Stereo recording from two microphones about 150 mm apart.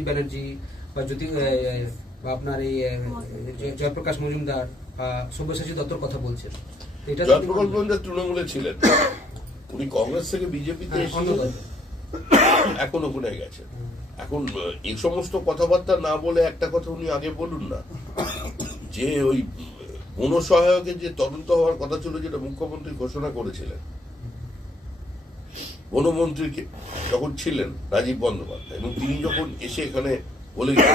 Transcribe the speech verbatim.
ব্যানার্জি বা জ্যোতি বা আপনার এই জয়প্রকাশ মজুমদার বা সব্যসাচী দত্তর কথা বলছেন। জয়প্রকাশ মজুমদার তৃণমূলে ছিলেন, উনি কংগ্রেস থেকে বিজেপিতে এখন ওখানে গেছেন। এখন এই সমস্ত কথাবার্তা না বলে একটা কথা উনি আগে বলুন না, যে ওই গণসহায়কের যে তদন্ত হওয়ার কথা ছিল, যেটা মুখ্যমন্ত্রী ঘোষণা করেছিলেন, বনমন্ত্রী যখন ছিলেন রাজীব বন্দ্যোপাধ্যায়, এবং তিনি যখন এসে এখানে বলে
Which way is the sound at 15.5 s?
Centre (ahead or behind).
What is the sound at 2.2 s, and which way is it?
A man's voice, 90° left.